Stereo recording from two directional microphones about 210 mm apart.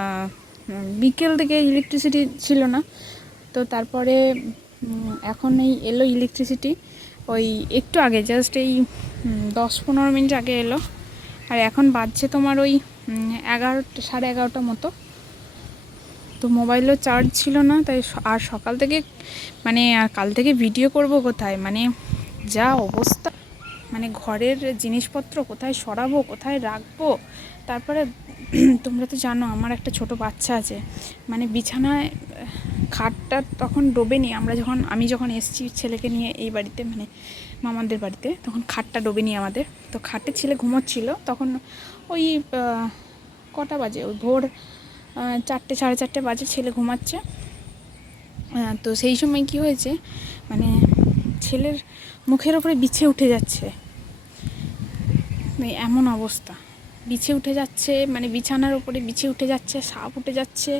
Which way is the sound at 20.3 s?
Centre (ahead or behind).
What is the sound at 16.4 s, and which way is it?
Speech, 15° right (ahead or behind).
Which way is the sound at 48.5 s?
10° right (ahead or behind).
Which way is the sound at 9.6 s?
20° right (ahead or behind).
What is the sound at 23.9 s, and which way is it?
Speech, 5° right (ahead or behind).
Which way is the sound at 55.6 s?
5° right (ahead or behind).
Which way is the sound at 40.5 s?
15° right (ahead or behind).